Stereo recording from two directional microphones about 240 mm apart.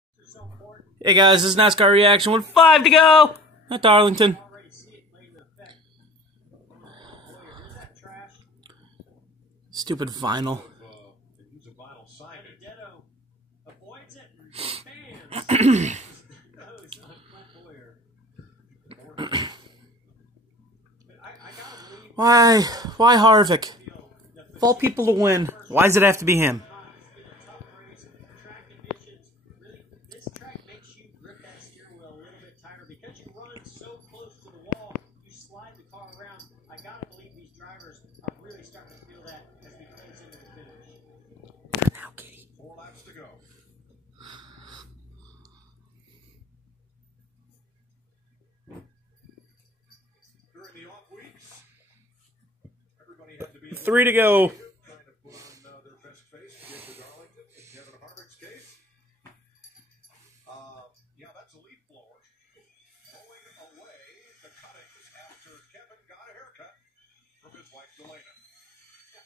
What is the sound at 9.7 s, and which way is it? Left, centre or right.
Speech, centre.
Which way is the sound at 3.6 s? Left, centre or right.
Right.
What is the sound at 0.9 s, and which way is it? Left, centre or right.
Speech, centre.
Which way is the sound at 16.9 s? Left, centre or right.
Right.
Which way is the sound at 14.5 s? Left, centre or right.
Right.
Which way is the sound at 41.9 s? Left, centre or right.
Centre.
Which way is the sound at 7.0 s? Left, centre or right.
Centre.